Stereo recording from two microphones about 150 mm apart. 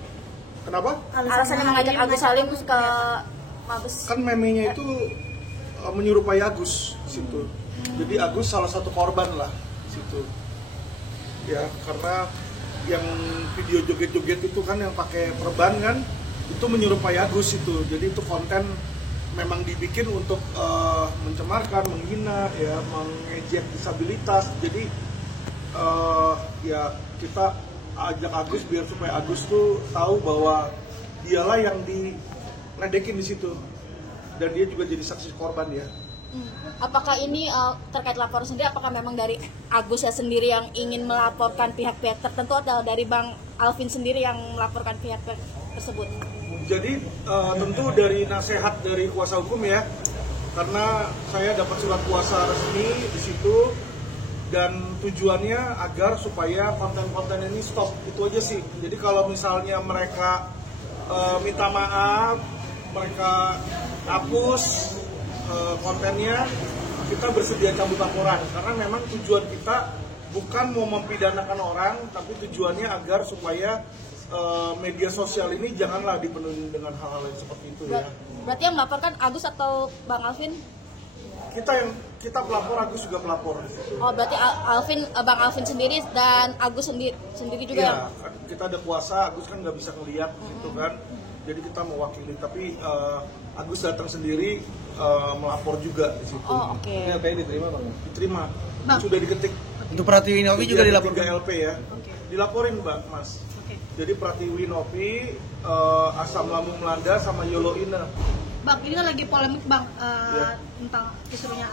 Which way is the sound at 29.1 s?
15° right (ahead or behind).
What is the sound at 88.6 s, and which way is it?
A man's voice, 15° right (ahead or behind).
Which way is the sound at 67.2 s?
15° right (ahead or behind).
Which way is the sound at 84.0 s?
35° left (ahead or behind).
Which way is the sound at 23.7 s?
15° right (ahead or behind).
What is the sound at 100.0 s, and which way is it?
A man's voice, 90° right.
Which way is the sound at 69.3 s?
15° right (ahead or behind).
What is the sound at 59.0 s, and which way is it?
A man's voice, 15° right (ahead or behind).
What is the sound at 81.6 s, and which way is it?
Speech, 15° right (ahead or behind).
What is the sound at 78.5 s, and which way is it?
A woman's voice, 35° left (ahead or behind).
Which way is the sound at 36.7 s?
35° left (ahead or behind).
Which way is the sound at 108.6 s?
90° left.